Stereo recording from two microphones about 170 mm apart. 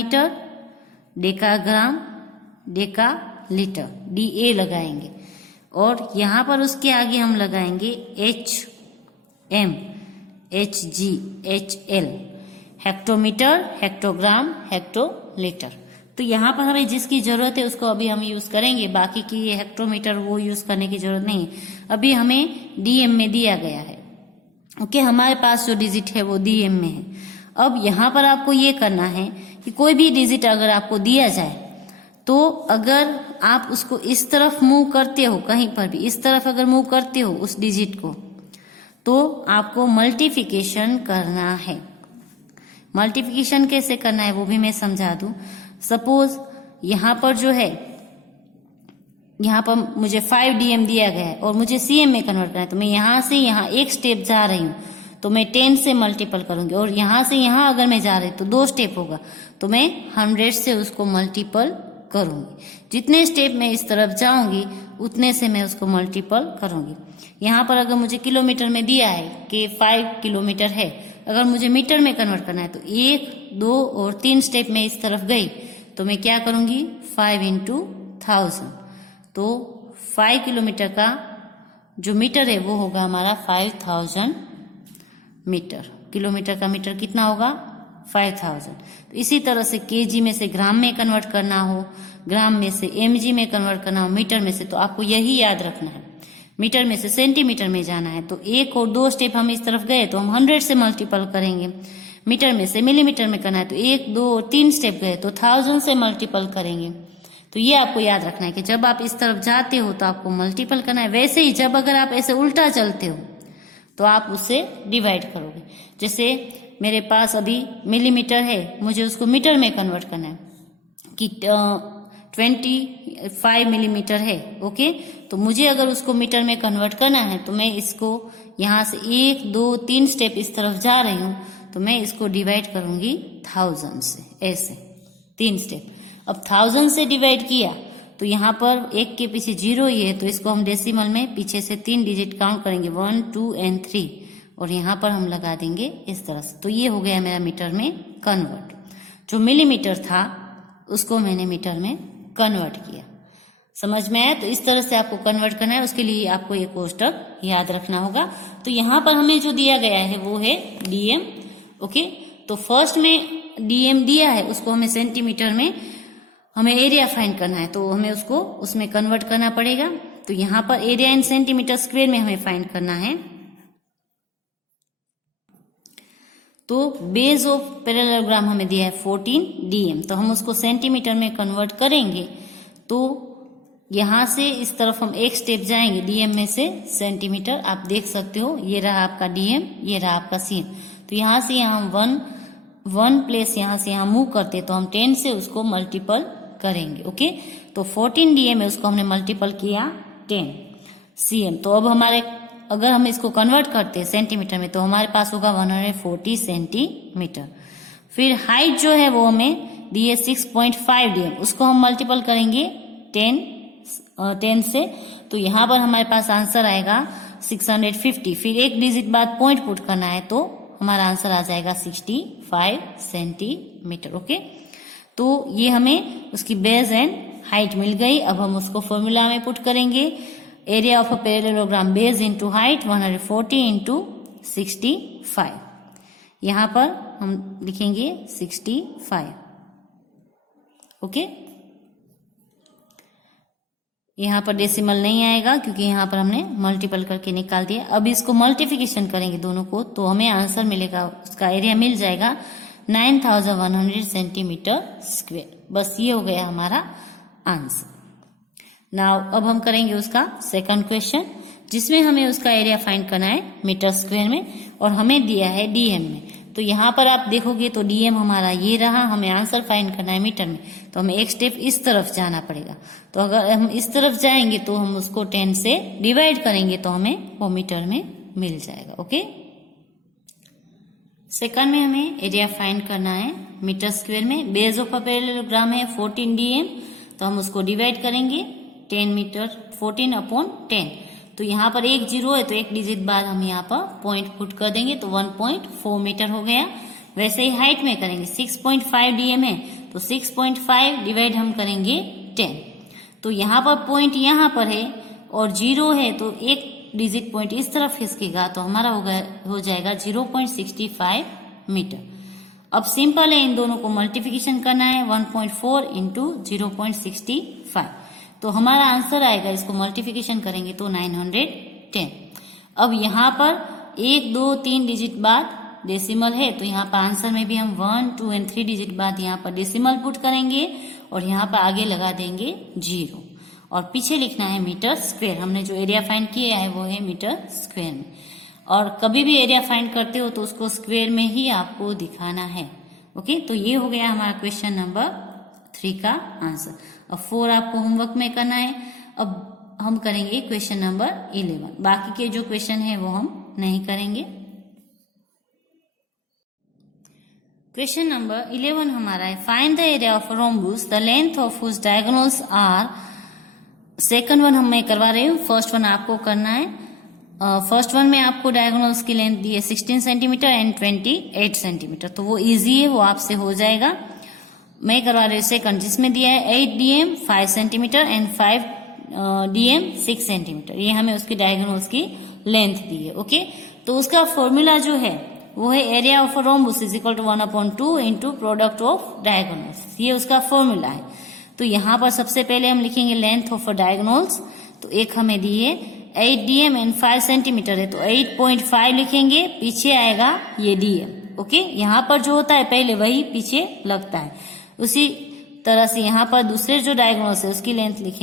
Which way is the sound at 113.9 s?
50° left (ahead or behind).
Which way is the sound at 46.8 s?
50° left (ahead or behind).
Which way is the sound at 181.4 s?
40° left (ahead or behind).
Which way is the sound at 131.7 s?
50° left (ahead or behind).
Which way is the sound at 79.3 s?
50° left (ahead or behind).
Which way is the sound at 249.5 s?
40° left (ahead or behind).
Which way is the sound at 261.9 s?
60° left (ahead or behind).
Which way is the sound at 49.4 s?
50° left (ahead or behind).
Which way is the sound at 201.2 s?
40° left (ahead or behind).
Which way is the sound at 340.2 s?
40° left (ahead or behind).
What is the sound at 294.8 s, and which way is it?
A woman's voice, 35° left (ahead or behind).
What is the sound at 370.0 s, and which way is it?
A woman's voice, 55° left (ahead or behind).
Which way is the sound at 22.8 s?
50° left (ahead or behind).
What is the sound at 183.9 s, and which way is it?
A woman's voice, 45° left (ahead or behind).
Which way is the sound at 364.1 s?
50° left (ahead or behind).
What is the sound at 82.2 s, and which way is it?
A woman's voice, 50° left (ahead or behind).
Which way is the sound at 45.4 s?
50° left (ahead or behind).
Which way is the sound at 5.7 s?
65° left (ahead or behind).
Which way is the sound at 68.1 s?
45° left (ahead or behind).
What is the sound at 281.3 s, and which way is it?
A woman's voice, 40° left (ahead or behind).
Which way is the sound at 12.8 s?
45° left (ahead or behind).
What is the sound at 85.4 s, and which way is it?
A woman's voice, 50° left (ahead or behind).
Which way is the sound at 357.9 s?
60° left (ahead or behind).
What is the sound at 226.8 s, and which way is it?
A woman's voice, 40° left (ahead or behind).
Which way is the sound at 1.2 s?
55° left (ahead or behind).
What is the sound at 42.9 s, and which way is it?
A woman's voice, 55° left (ahead or behind).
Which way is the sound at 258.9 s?
50° left (ahead or behind).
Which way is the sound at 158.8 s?
40° left (ahead or behind).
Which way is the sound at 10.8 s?
Centre (ahead or behind).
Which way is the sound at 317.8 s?
35° left (ahead or behind).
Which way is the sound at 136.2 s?
40° left (ahead or behind).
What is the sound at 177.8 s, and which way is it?
A woman's voice, 45° left (ahead or behind).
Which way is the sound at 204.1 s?
45° left (ahead or behind).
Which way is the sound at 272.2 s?
45° left (ahead or behind).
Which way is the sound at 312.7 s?
35° left (ahead or behind).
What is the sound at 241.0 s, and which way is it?
A woman's voice, 40° left (ahead or behind).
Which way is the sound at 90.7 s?
50° left (ahead or behind).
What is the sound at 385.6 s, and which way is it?
A woman's voice, 45° left (ahead or behind).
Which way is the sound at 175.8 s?
45° left (ahead or behind).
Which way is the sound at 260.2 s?
40° left (ahead or behind).